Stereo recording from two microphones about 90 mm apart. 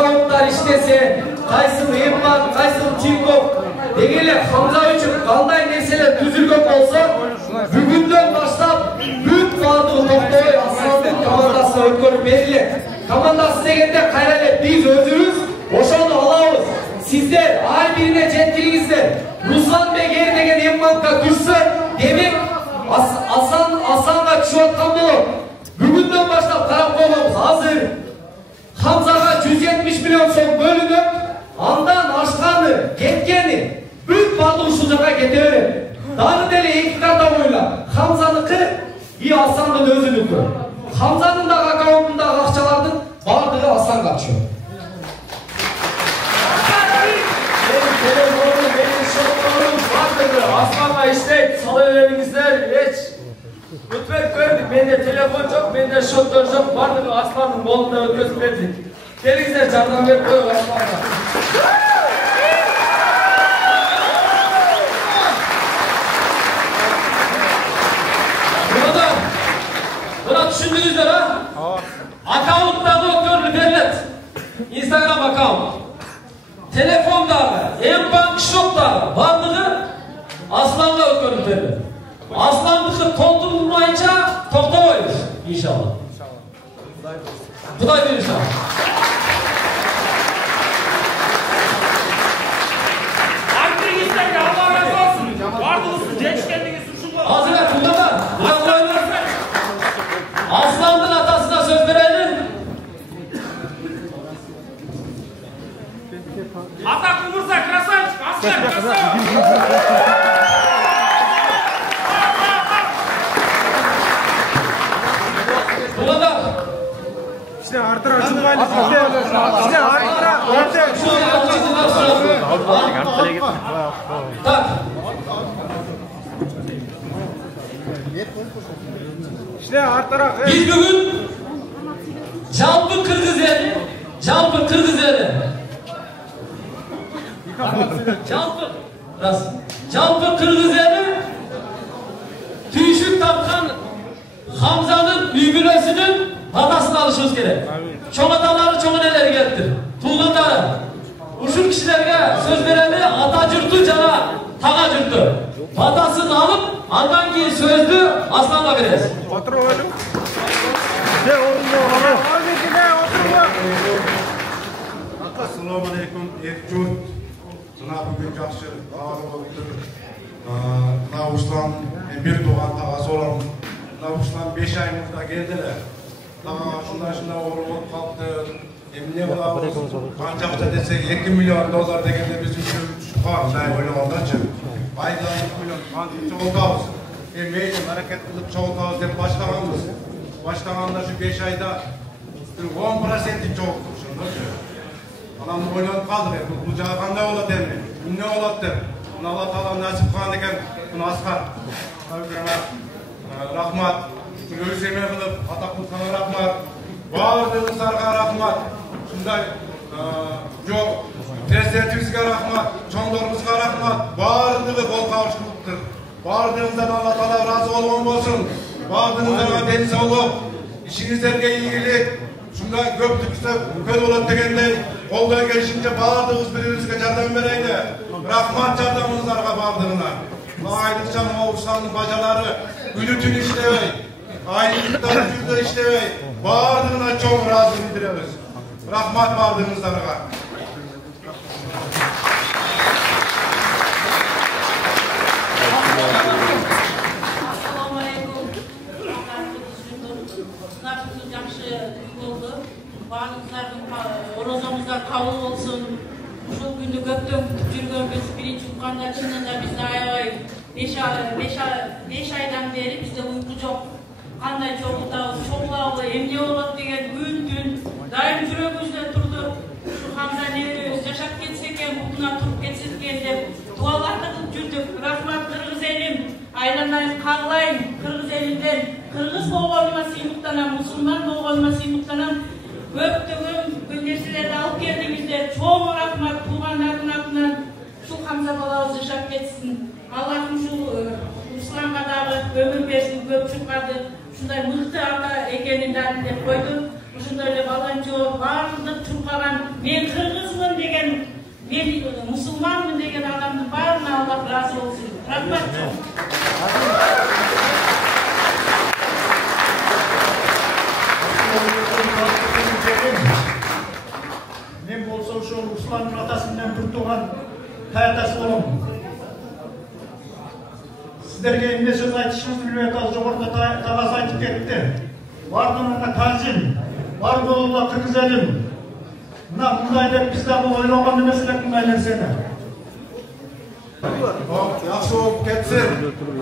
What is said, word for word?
та иштесе, кайсыл эмпат, кайсыл чийкок дегеле Хамза үчүн кандай нерселер түзүлгөн болсо, бүгүндөн баштап бүт баардыгы токтобой Асылдын командасына өткөрүп берилет. Командасы дегенде кайра эле биз өзүбүз ошону алабыз. Сиздер ар бирине жеткириңиздер. Русланбек эр деген эмманка түшсө, демек Асан Асанга түшүп аткан болот. Бүгүндөн баштап карап койгонбуз. Азыр Хамзага жүз жетимиш миллион сом бөлүнүп, андан ашканы, кеткени бүт баардыгы ушул жака кете берет. Дагы деле эки карта бойлап, Хамзаныкы и Асандын өзүнүкү. Хамзанын дагы аккаунтундагы акчалардын баардыгы Асанга түшөт. Асанга иштейт, сала бериңиздер. Эч өтпөп көрдүк. Менде телефон жок, менде шоттор жок. Бардыгы Асландын колунда өткөзүп бердик. Келиңиздер, жардам берип коелу Асланга. Мына түшүндүңүздөр, а? Аккаунттагы өткөрүлүп берилет. Instagram аккаунт. Телефондагы, М-банк шоттагы бардыгы Асланга өткөрүлүп берилет. Асландыкы толтурулмайынча токтобойбуз, иншалла. Кудай буйруса. Активистерге Алла разы болсун. Бардыгыбыздын жетишкендигиз ушул. Азыр тыңдаңдар. Асландын атасына сөз берели. Атаклы мырза, красавчик, Аслан, красавчик. İşte artıra açılmayla sizde. İşte artıra. Tak. İşte artıra. Biz bugün Jalpı Kırgız eli, Jalpı Kırgız eli. Jalpı, Jalpı Kırgız eli tüyüşük tapkan Hamza'nın büyümülesinin hatasını alışımız gerek. Çoğun ataları, çoğun elleri geldi. Tuğlanları. Uşul kişilerge söz vereli ata cürtü cana tağa cürtü. Hatasını alıp andan ki sözlü Aslan'la veririz. Otur oğlum. Ne oğlum oğlum. Assalamu alaikum. Erkut. Sana bugün жақсы ağır oldu. Navuşlan bir doğan tağa soran. Navuşlan beş ayımızda geldiler. Şundan olup kalktı. Emine bulamız. Ancak da desek iki milyon dolar degende bizim şu parçayı oynamandan çık. Ayda iki milyon. Kanti çoğultağız. Emeğiyle hareket kılıp çoğultağız deyip başlamamız. Başlamamda şu beş ayda on prosenti çoğultur. Anamda oynanıp kaldık. Bu cağı kanday olat elmi. Ne olattı? Bunu Allah Teala nasip kılan eken bunu asgar. Rahmat. Ölü sevme kılıp, ataklı sana rahmat. Bağırdığınızlarga rahmat. Şunday yok. Prezidentimizge rahmat. Çoğunlarımızga rahmat. Bağırdığı kol kavuşluktur. Bağırdığınızdan Allah Teala razı olman olsun. Bağırdığınızlarga deniz olup, işinizlerge iyilik. Şunday köp tüküsep, köl olat degende koldan gelişince bağırdığınız birinizge yardım vereydi. Rahmat yardımınızlarga bağırdığınlar. Aydıkça Moğulistan'ın bacaları ülütün işlevey. Aydıktan ucunda işlevey. Bağırdığına çok razı bildiririz. Rahmat bağırdığınızlarga. Assalamu alaikum. Nartımız yaxşı oldu. Bağırdıklarının orozamızda kabul olsun. Şu günü köpten жүрgönбүz birinci tutkanda çınında bizde ayay beş aydan beri bizde uyku yok. Kanday çoğultağız, çoğulağız, emne olat degen gün tün daim жүрөгүбүздө turdu. Şu kanda nebemiz yaşap ketseken, buguna turup ketseken dep dualardı kılıp жүрдük. Rahmat Kırgız elim, aylanayım, kağlayım Kırgız elimden. Kırgız bolgonuma sыймыктанам, musulman bolgonuma sыймыктанам. Köptөгөн günlersilerdi alıp geldingizler. Çoğun rahmat tuğanların atынан şu Hamza balabız yaşap ketsin. Allah'ım şu İslam'a dağı ömür versin, köp çıkmadı. Şunday mıhtı ata ekeninden de koydu. Şunday balanca varlık Türk'alan men Kırgızmın degen, men musulmanmın degen adamın barına Allah razı olsun. Rahmat. Men bolsa şu Ruslan'ın atasından turtuğan hayatası olum. Sizlerge emne söz aytışımız bilmek az joğorta tağası aytıp ketti. Vardığında Kazim, var bolunda Kırgız elim. Mına bunday dep bizde bu oylagan emeslek bunday nerseni. Yaxşı olup ketsin.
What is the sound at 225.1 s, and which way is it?
A man's voice, centre (ahead or behind).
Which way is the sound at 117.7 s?
30° left (ahead or behind).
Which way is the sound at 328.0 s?
5° right (ahead or behind).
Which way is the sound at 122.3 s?
20° left (ahead or behind).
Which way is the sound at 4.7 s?
Centre (ahead or behind).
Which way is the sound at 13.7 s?
5° left (ahead or behind).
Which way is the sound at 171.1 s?
Centre (ahead or behind).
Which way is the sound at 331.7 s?
10° right (ahead or behind).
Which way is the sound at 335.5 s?
Centre (ahead or behind).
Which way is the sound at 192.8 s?
5° right (ahead or behind).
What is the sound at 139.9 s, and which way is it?
A capella, centre (ahead or behind).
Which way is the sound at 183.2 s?
Centre (ahead or behind).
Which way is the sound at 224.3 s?
Centre (ahead or behind).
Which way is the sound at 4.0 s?
Centre (ahead or behind).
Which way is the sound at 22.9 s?
Centre (ahead or behind).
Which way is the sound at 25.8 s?
Centre (ahead or behind).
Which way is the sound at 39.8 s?
15° left (ahead or behind).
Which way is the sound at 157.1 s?
Centre (ahead or behind).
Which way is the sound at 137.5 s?
30° left (ahead or behind).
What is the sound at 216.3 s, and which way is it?
A man's voice, centre (ahead or behind).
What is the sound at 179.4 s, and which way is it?
A man's voice, 10° left (ahead or behind).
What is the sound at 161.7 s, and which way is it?
Speech, 20° left (ahead or behind).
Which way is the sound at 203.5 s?
Centre (ahead or behind).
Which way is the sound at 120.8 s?
25° left (ahead or behind).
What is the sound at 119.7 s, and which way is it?
Speech, 25° left (ahead or behind).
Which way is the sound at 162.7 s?
25° left (ahead or behind).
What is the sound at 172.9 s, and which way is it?
A man's voice, centre (ahead or behind).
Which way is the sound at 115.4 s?
Centre (ahead or behind).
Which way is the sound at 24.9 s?
15° left (ahead or behind).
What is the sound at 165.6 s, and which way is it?
A man's voice, 5° right (ahead or behind).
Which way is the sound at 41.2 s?
Centre (ahead or behind).